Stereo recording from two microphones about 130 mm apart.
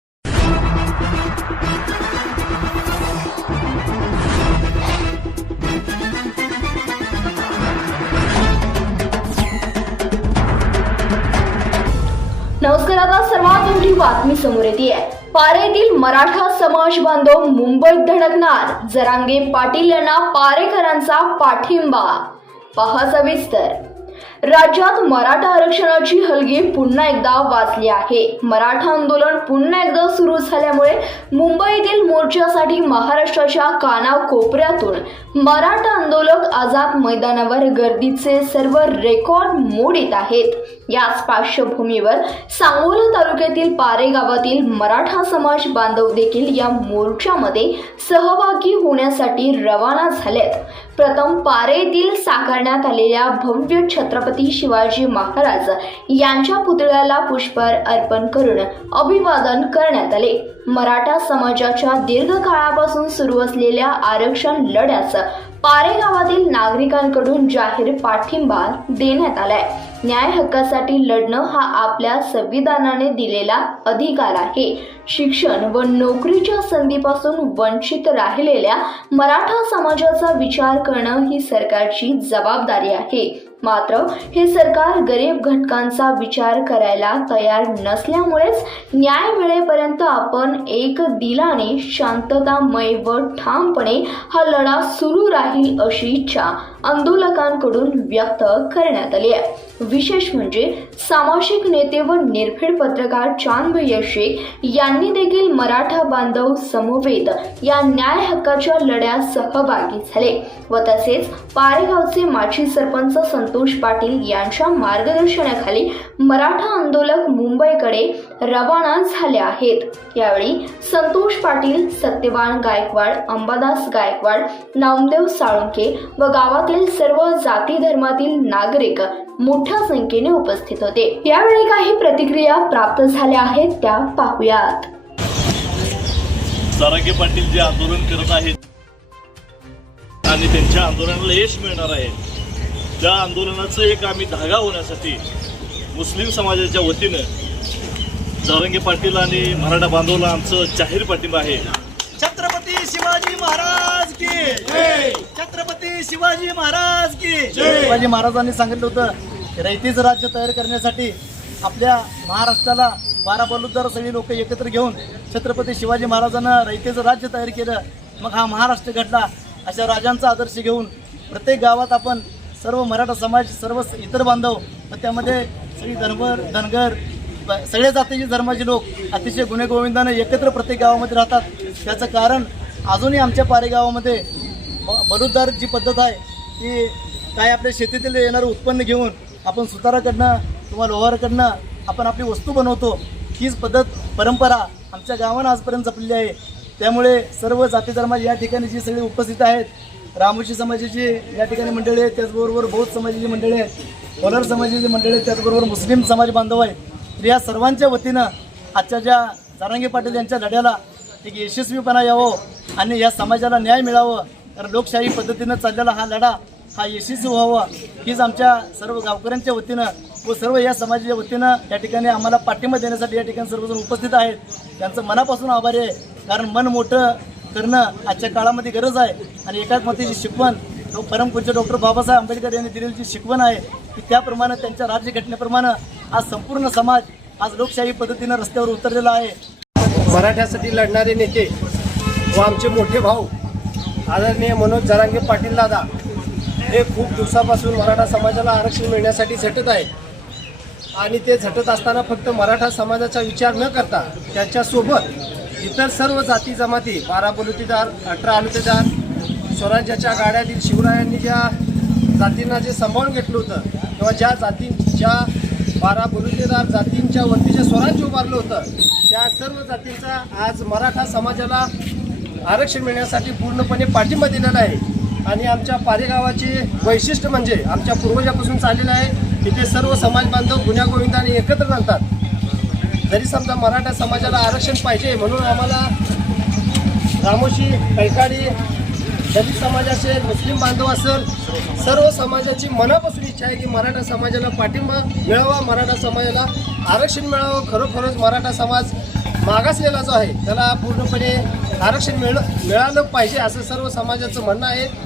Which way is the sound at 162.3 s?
20° right (ahead or behind).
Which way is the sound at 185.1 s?
40° right (ahead or behind).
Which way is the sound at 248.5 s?
30° right (ahead or behind).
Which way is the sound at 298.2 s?
Centre (ahead or behind).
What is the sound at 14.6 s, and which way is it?
A woman's voice, 5° left (ahead or behind).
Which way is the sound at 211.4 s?
10° right (ahead or behind).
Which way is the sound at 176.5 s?
20° left (ahead or behind).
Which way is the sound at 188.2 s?
90° right.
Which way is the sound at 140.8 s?
5° right (ahead or behind).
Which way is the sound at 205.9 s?
15° right (ahead or behind).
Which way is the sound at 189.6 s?
40° right (ahead or behind).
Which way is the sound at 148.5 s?
5° right (ahead or behind).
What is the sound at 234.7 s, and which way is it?
A man's voice, 15° right (ahead or behind).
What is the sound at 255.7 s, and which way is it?
A man's voice, 15° right (ahead or behind).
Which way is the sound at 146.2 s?
10° right (ahead or behind).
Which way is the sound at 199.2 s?
15° right (ahead or behind).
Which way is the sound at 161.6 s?
35° right (ahead or behind).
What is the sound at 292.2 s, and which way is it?
Speech, 50° right (ahead or behind).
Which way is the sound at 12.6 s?
5° left (ahead or behind).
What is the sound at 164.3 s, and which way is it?
A man's voice, 15° right (ahead or behind).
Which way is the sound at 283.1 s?
Centre (ahead or behind).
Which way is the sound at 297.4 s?
10° right (ahead or behind).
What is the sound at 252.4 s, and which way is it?
Speech, 5° right (ahead or behind).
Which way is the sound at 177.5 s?
5° right (ahead or behind).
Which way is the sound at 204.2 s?
15° right (ahead or behind).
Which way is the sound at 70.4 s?
5° left (ahead or behind).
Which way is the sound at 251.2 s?
30° right (ahead or behind).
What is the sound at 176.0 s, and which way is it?
Speech, 40° left (ahead or behind).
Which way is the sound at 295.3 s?
70° right (ahead or behind).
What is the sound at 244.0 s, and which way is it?
A man's voice, 5° right (ahead or behind).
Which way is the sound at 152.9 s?
20° right (ahead or behind).